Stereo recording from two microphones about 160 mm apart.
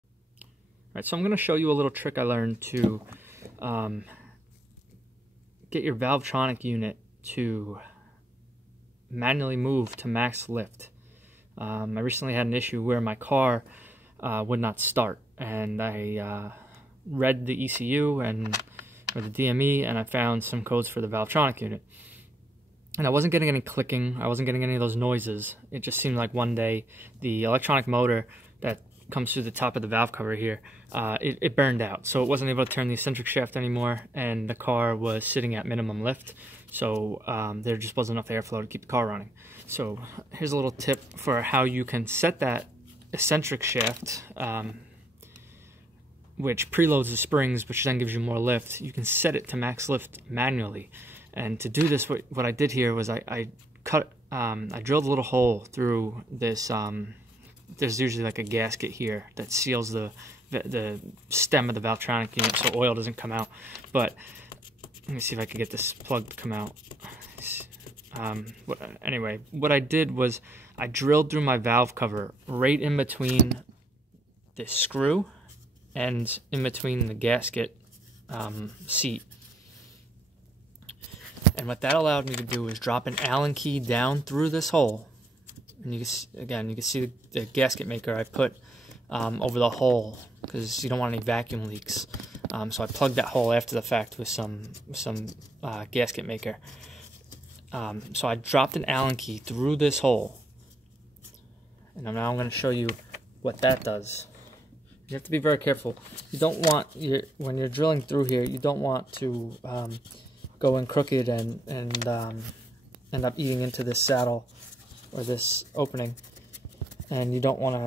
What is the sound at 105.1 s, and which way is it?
Speech, 15° left (ahead or behind).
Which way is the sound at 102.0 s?
15° left (ahead or behind).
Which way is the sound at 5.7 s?
10° right (ahead or behind).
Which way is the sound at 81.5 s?
5° left (ahead or behind).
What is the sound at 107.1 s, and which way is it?
Speech, 20° left (ahead or behind).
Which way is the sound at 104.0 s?
40° left (ahead or behind).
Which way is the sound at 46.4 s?
15° right (ahead or behind).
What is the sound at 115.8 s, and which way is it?
Speech, 20° left (ahead or behind).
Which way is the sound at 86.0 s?
Centre (ahead or behind).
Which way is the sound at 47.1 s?
15° right (ahead or behind).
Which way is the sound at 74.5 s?
10° left (ahead or behind).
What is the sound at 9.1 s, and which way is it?
Speech, 10° right (ahead or behind).